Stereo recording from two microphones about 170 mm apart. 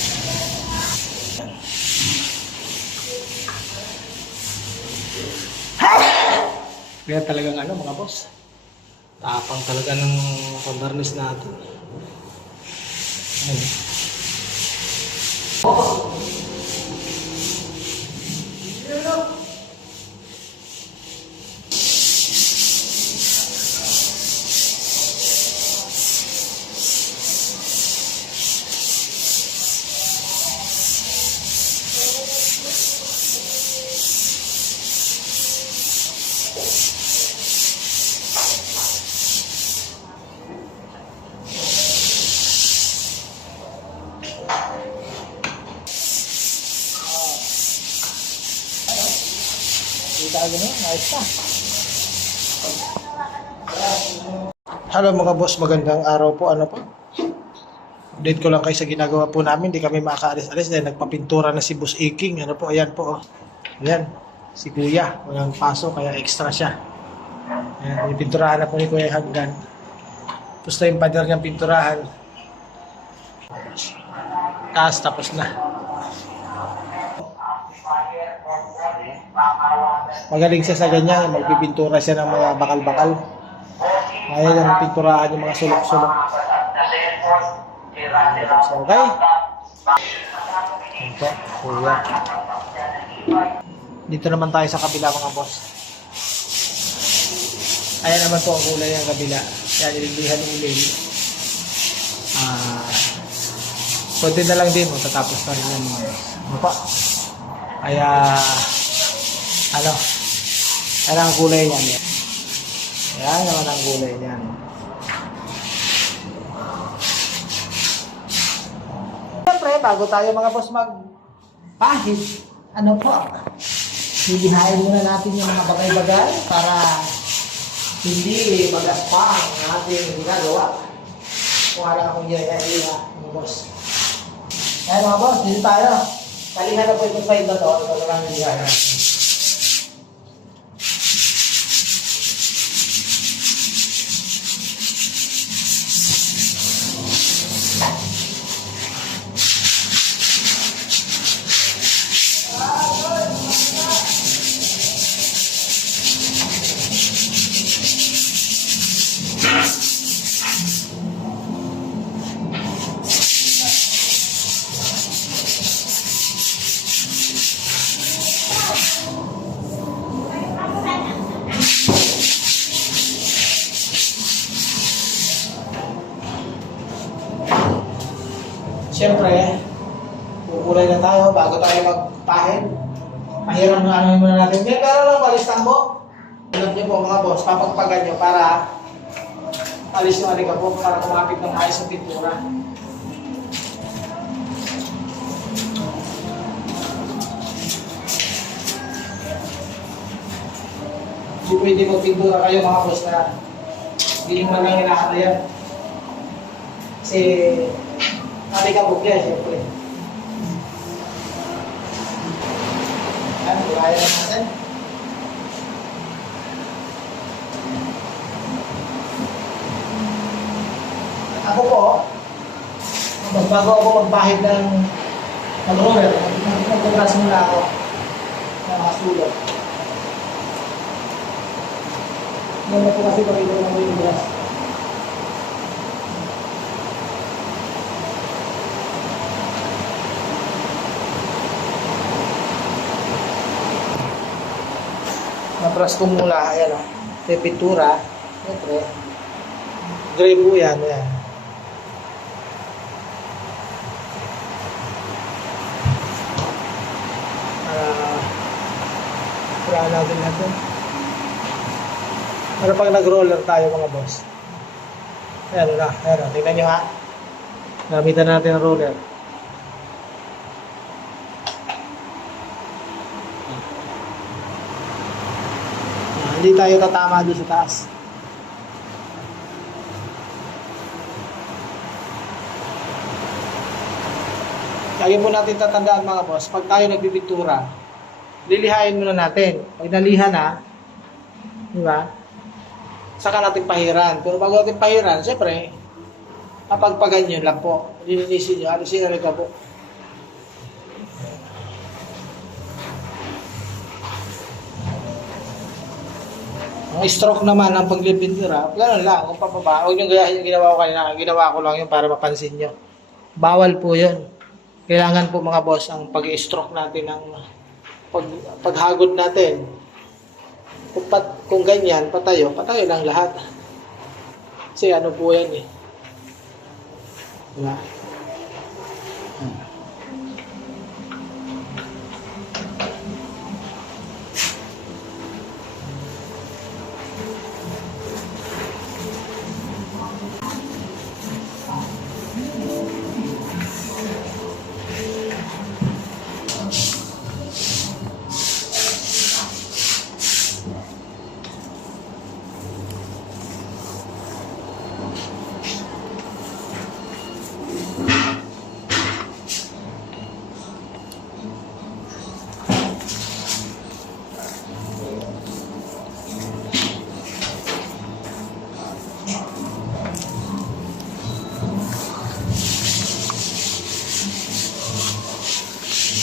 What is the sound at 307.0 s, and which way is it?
A man's voice, 35° right (ahead or behind).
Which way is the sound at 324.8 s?
35° right (ahead or behind).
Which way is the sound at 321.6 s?
35° right (ahead or behind).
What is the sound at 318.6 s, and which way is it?
A man's voice, 35° right (ahead or behind).